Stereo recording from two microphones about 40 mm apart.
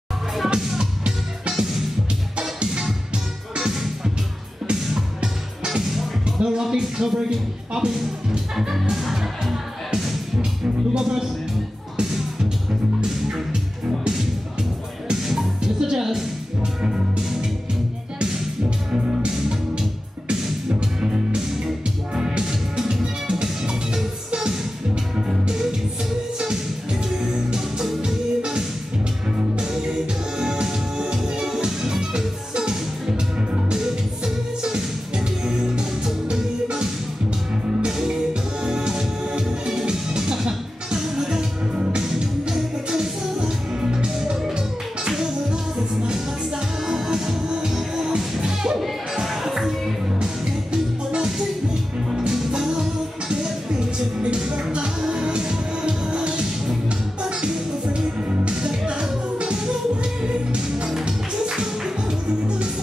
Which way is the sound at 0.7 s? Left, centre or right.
Right.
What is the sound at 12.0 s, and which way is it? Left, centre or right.
Music, centre.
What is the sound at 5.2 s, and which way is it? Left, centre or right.
Music, centre.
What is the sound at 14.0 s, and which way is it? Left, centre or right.
Music, centre.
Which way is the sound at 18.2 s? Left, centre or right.
Right.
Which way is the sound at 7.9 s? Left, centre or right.
Centre.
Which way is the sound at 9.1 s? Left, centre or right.
Centre.